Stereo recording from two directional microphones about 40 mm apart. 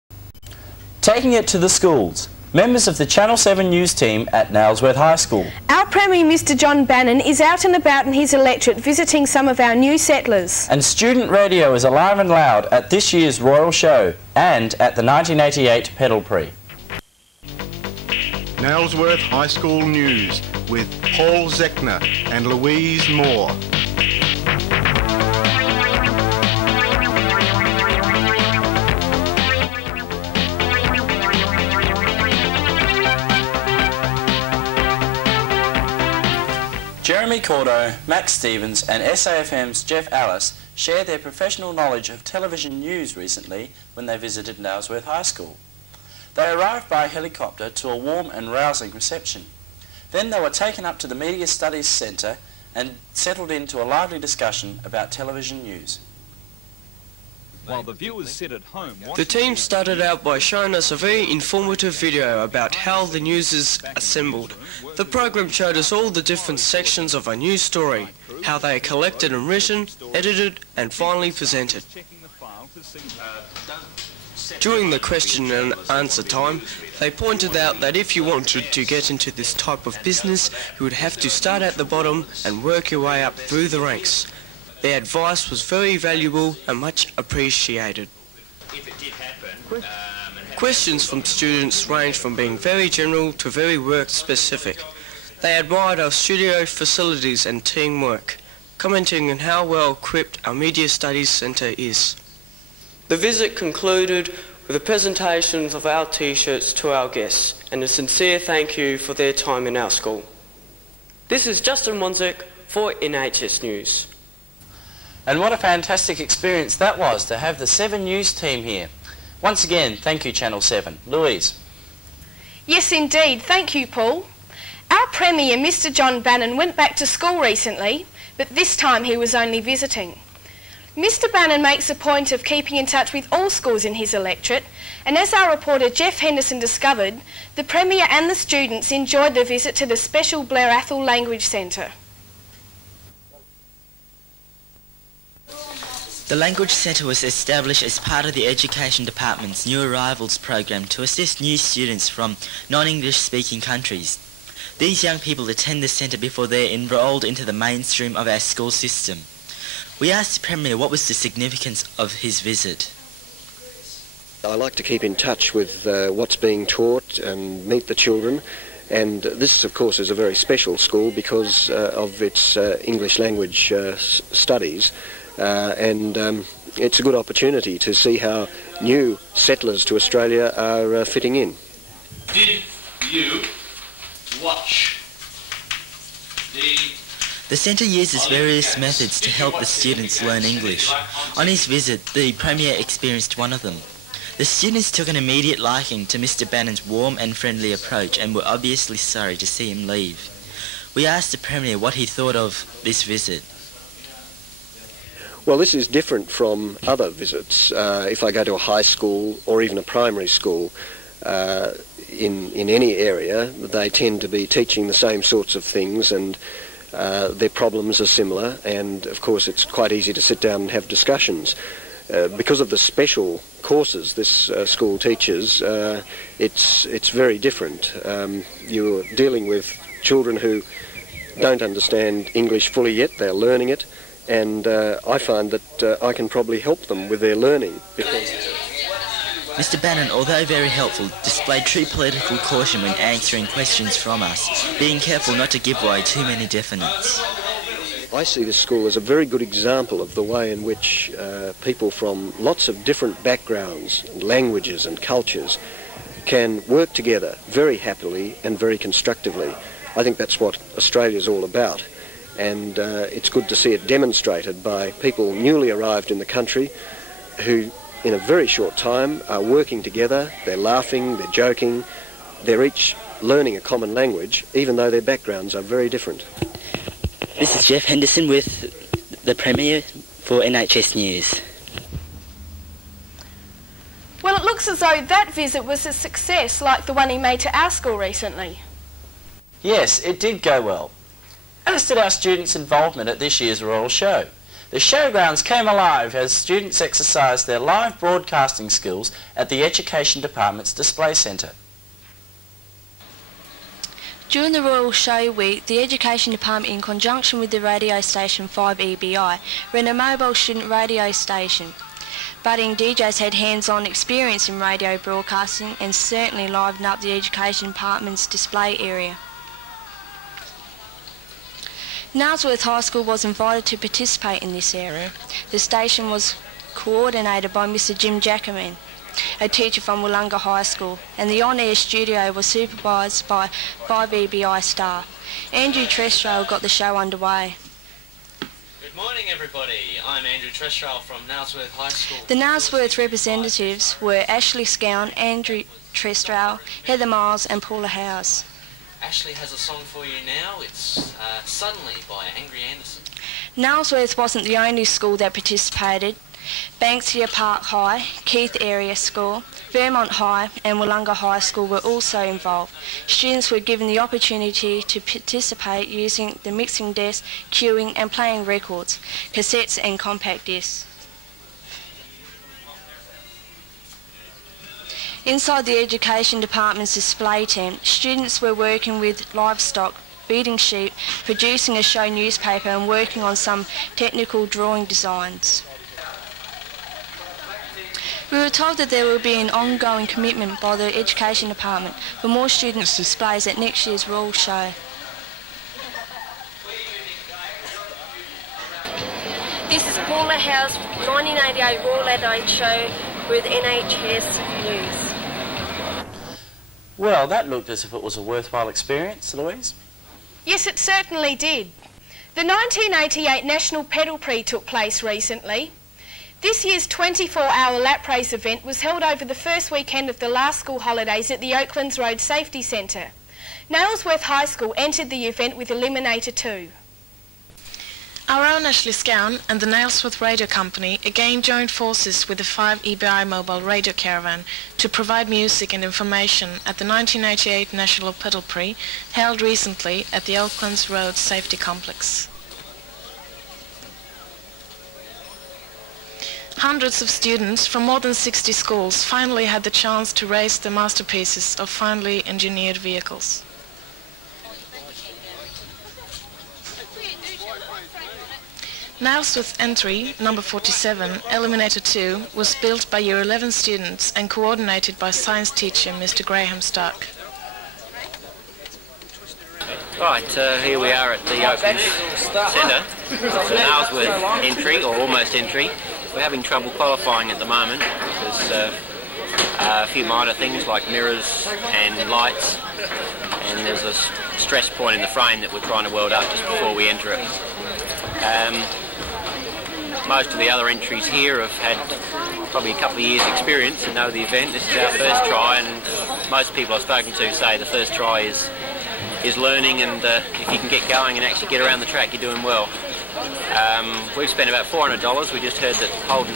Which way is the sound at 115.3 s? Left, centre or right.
Right.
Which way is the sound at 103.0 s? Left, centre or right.
Right.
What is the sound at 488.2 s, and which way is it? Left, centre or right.
A man's voice, right.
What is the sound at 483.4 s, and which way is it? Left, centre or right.
A man's voice, right.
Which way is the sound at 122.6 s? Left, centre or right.
Right.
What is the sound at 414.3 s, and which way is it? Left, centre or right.
A woman's voice, right.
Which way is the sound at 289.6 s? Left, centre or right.
Right.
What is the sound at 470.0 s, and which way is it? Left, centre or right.
Speech, right.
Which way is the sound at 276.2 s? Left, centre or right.
Right.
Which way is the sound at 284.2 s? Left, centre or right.
Right.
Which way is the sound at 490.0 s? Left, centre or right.
Right.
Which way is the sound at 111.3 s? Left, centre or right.
Right.